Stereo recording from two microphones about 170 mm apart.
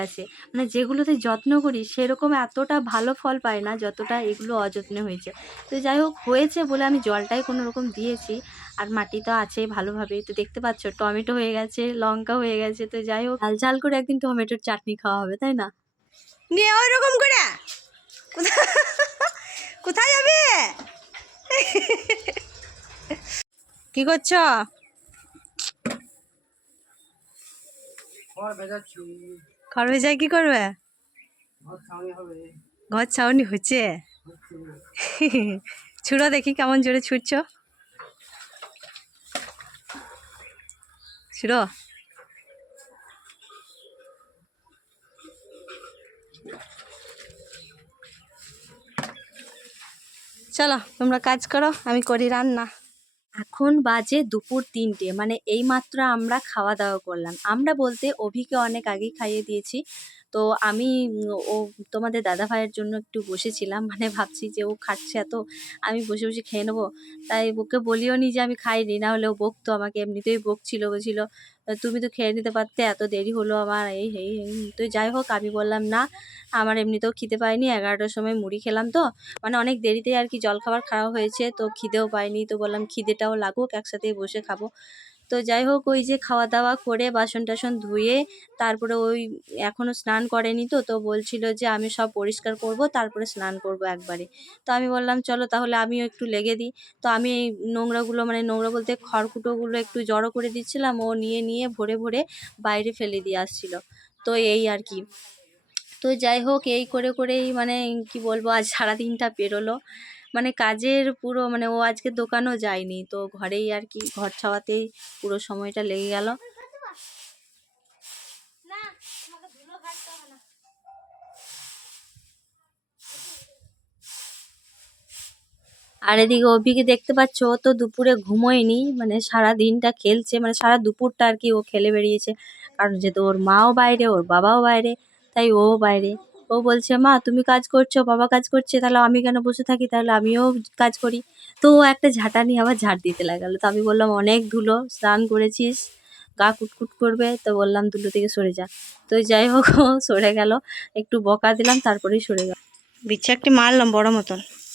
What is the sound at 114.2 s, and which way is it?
Speech, 20° right (ahead or behind).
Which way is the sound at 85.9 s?
15° right (ahead or behind).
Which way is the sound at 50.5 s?
Centre (ahead or behind).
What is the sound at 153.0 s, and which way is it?
Speech, 5° left (ahead or behind).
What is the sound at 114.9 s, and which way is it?
Speech, centre (ahead or behind).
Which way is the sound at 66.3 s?
5° right (ahead or behind).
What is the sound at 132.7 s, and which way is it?
Speech, 5° right (ahead or behind).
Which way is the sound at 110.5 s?
5° right (ahead or behind).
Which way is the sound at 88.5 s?
5° right (ahead or behind).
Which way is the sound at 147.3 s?
Centre (ahead or behind).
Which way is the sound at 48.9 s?
10° right (ahead or behind).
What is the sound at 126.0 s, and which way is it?
Speech, 5° right (ahead or behind).